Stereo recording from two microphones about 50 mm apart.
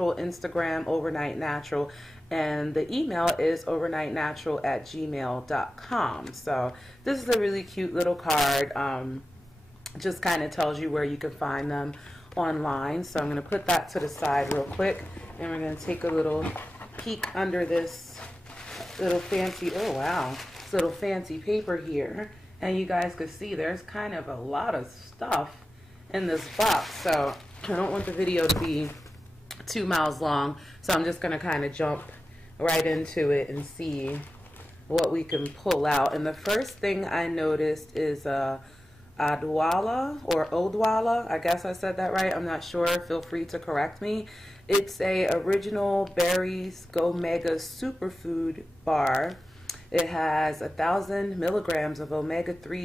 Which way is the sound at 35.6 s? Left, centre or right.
Centre.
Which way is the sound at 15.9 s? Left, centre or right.
Left.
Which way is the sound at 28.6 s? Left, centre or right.
Centre.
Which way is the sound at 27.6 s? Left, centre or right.
Left.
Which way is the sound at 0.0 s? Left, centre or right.
Centre.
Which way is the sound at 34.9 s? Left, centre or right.
Left.